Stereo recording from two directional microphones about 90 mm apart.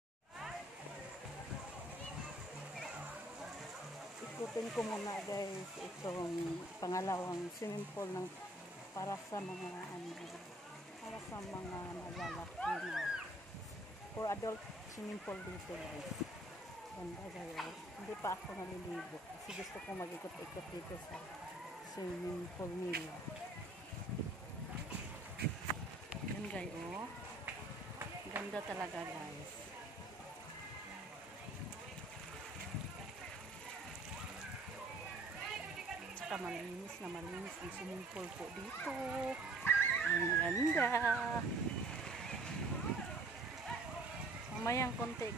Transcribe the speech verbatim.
Ikutin ko muna guys itong pangalawang swimming pool ng para sa mga ano, para sa mga malalaki na for adult swimming pool dito guys. Ganda guys. Hindi pa ako naliligo kasi gusto ko mag-ikot-ikot dito sa swimming pool nila. Yan guys oh. Ganda talaga guys. Malinis na malinis ang swimming pool po dito. Ang ganda. Mamayang konti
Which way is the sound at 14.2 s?
35° left (ahead or behind).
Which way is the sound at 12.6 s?
Centre (ahead or behind).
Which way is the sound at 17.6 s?
Centre (ahead or behind).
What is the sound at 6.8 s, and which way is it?
Speech, 35° left (ahead or behind).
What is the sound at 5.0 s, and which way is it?
Speech, 40° left (ahead or behind).